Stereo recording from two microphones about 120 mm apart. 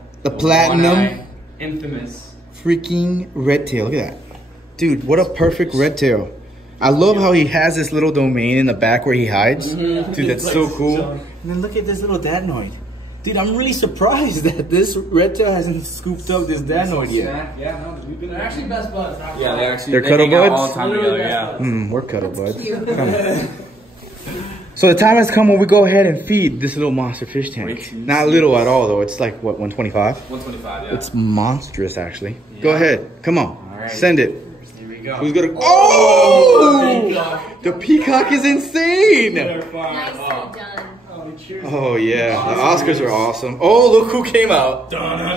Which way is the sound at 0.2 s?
5° right (ahead or behind).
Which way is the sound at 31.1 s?
35° right (ahead or behind).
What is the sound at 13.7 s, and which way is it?
Speech, 30° left (ahead or behind).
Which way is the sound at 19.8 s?
20° right (ahead or behind).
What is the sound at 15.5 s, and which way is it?
Speech, 30° right (ahead or behind).